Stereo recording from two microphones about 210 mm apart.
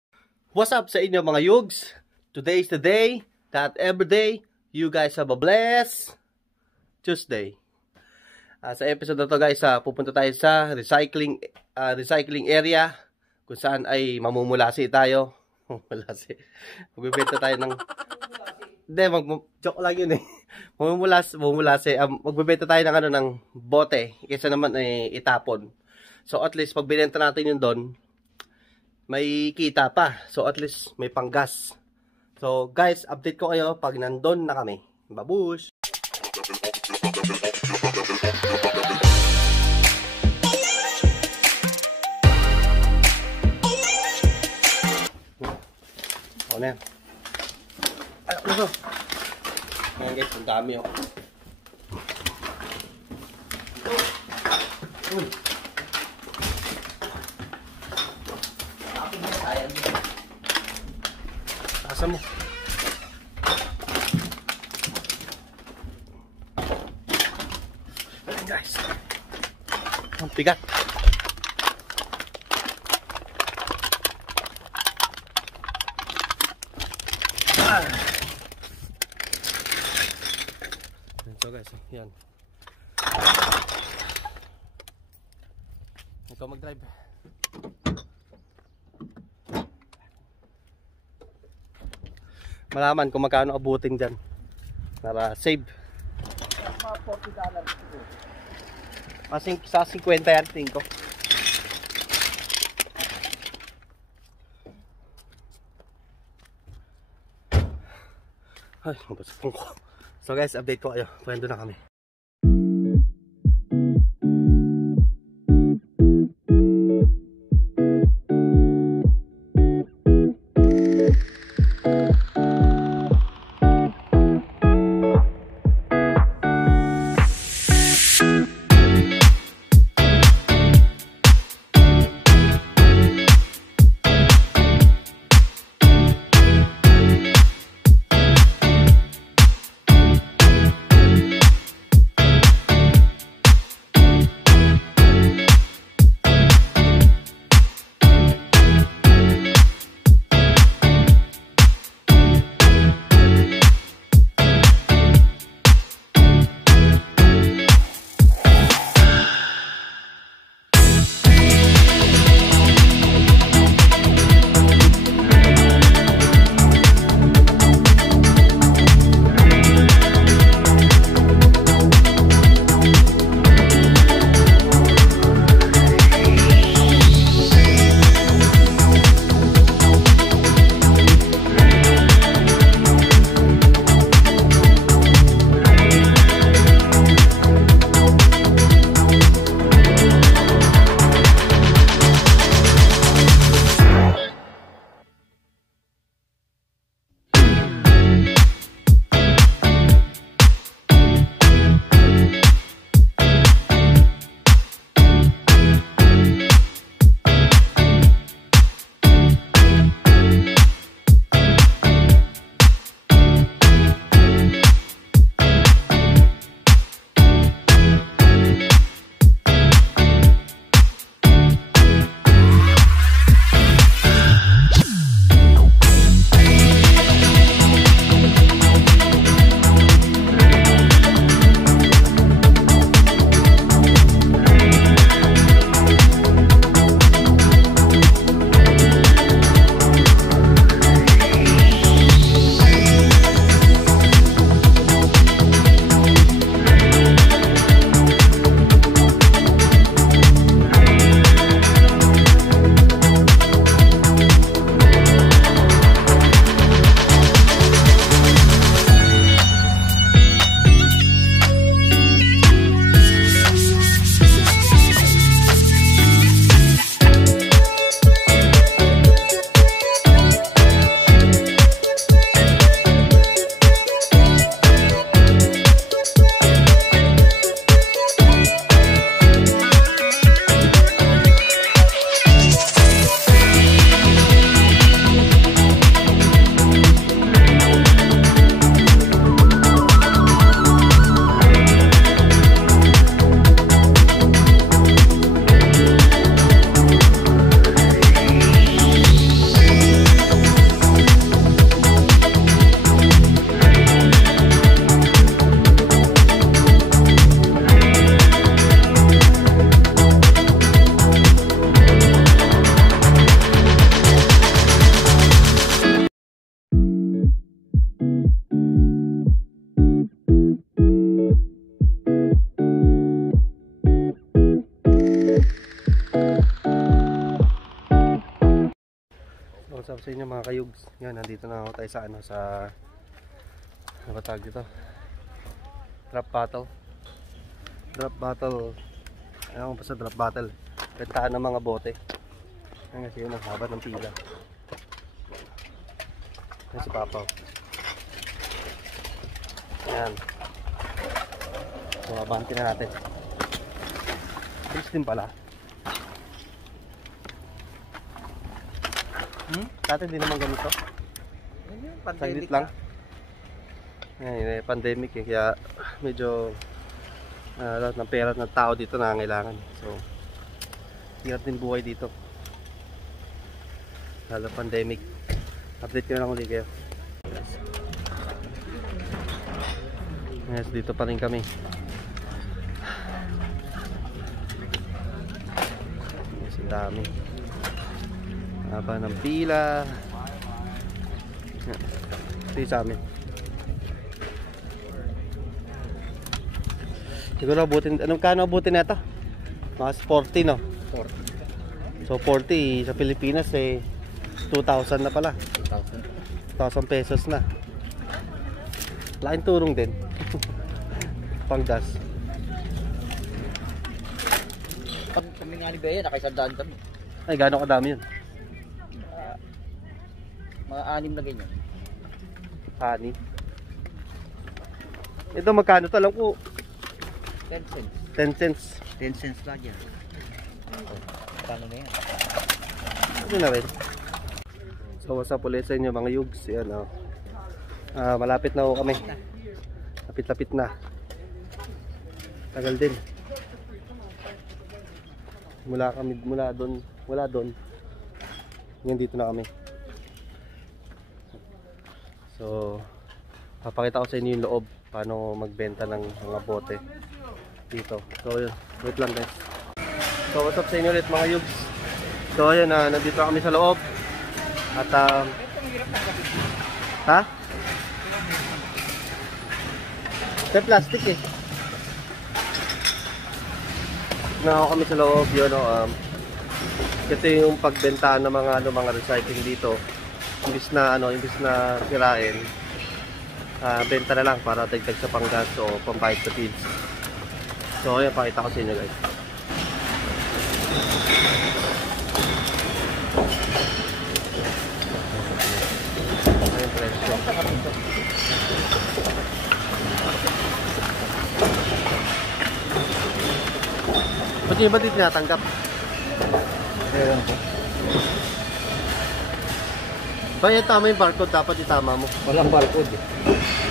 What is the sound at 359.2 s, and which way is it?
Sewing machine, 5° left (ahead or behind).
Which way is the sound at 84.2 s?
20° left (ahead or behind).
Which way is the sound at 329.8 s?
5° left (ahead or behind).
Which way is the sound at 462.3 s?
10° left (ahead or behind).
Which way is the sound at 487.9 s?
Centre (ahead or behind).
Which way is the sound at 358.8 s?
Centre (ahead or behind).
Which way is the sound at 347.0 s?
15° left (ahead or behind).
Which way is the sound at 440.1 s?
5° right (ahead or behind).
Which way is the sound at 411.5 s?
Centre (ahead or behind).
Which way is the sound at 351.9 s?
Centre (ahead or behind).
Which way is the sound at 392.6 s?
5° right (ahead or behind).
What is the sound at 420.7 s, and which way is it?
Speech, 20° left (ahead or behind).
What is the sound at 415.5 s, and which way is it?
Speech, 30° left (ahead or behind).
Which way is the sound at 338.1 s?
5° right (ahead or behind).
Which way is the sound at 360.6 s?
5° left (ahead or behind).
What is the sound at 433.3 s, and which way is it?
Speech, 10° left (ahead or behind).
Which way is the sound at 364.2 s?
Centre (ahead or behind).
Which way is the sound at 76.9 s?
35° left (ahead or behind).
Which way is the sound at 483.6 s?
Centre (ahead or behind).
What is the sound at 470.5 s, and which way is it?
Speech, 20° left (ahead or behind).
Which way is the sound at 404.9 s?
5° right (ahead or behind).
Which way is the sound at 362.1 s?
15° left (ahead or behind).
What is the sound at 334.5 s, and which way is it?
Speech, 5° right (ahead or behind).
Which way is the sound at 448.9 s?
20° left (ahead or behind).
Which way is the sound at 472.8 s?
55° left (ahead or behind).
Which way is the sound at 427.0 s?
25° left (ahead or behind).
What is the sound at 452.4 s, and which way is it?
Speech, 5° left (ahead or behind).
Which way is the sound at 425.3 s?
10° right (ahead or behind).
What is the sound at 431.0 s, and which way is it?
Speech, 25° left (ahead or behind).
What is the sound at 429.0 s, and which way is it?
Speech, 45° left (ahead or behind).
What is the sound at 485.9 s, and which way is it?
Speech, centre (ahead or behind).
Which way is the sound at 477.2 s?
10° left (ahead or behind).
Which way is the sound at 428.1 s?
5° left (ahead or behind).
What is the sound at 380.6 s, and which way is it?
Speech, 5° left (ahead or behind).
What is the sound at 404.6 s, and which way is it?
Speech, 5° left (ahead or behind).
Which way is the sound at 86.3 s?
25° left (ahead or behind).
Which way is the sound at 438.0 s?
5° left (ahead or behind).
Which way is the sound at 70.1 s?
5° left (ahead or behind).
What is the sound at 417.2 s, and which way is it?
Speech, 10° right (ahead or behind).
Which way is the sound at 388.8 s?
5° right (ahead or behind).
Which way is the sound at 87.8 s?
25° left (ahead or behind).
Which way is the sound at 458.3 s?
5° left (ahead or behind).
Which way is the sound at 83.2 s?
15° left (ahead or behind).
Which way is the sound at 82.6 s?
15° left (ahead or behind).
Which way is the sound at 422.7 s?
10° right (ahead or behind).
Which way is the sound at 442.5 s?
5° left (ahead or behind).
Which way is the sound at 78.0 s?
40° left (ahead or behind).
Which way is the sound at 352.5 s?
15° right (ahead or behind).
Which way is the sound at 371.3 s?
5° left (ahead or behind).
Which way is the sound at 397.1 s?
5° right (ahead or behind).